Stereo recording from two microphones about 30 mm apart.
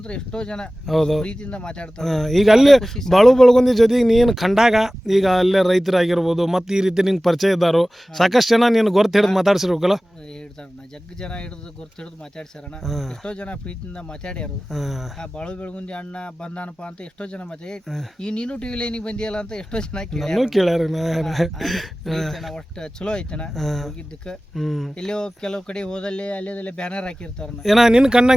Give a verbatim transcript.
ಎಷ್ಟೋ ಜನ ಹೌದು ಪ್ರೀತಿಯಿಂದ ಮಾತಾಡ್ತಾರೆ. ಈಗ ಅಲ್ಲಿ ಬಾಳು ಬೆಳಗುಂದಿ ಜೊತೆಗೆ ನೀನು ಕಂಡಾಗ ಈಗ ಅಲ್ಲೇ ರೈತರಾಗಿರ್ಬೋದು ಮತ್ತು ಈ ರೀತಿ ನಿಂಗೆ ಪರಿಚಯ ಇದ್ದಾರೋ ಸಾಕಷ್ಟು ಜನ ನೀನು ಗೊತ್ತು ಹಿಡಿದು ಮಾತಾಡ್ಸಿರ್ಬೇಕಲ್ಲ. ಹೇಳ್ತಾರಣ್ಣ ಜಗ್ ಜನ ಹಿಡಿದು ಗೊತ್ತು ಹಿಡಿದು ಮಾತಾಡ್ಸಾರಣ್ಣ. ಎಷ್ಟೋ ಜನ ಪ್ರೀತಿಯಿಂದ ಮಾತಾಡ್ಯಾರು. ಆ ಬಾಳು ಬೆಳಗುಂದಿ ಅಣ್ಣ ಬಂದಾನಪ್ಪ ಅಂತ ಎಷ್ಟೋ ಜನ ಮತ್ತೆ ಈ ನೀನು ಟಿವಿ ಲೈನಿಗೆ ಬಂದಿಯಲ್ಲ ಅಂತ ಎಷ್ಟೋ ಜನ ಕೇಳ್ಯಾರ. ಒಟ್ಟು ಚಲೋ ಐತಣ್ಣ ಹೋಗಿದ್ದಕ್ಕೆ. ಎಲ್ಲೋ ಕೆಲವು ಕಡೆ ಹೋದಲ್ಲಿ ಅಲ್ಲೇ ಬ್ಯಾನರ್ ಹಾಕಿರ್ತಾರ. ಏನ ನಿನ್ ಕಣ್ಣ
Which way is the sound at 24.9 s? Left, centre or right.
Left.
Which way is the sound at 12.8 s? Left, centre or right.
Centre.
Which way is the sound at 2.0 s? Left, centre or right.
Centre.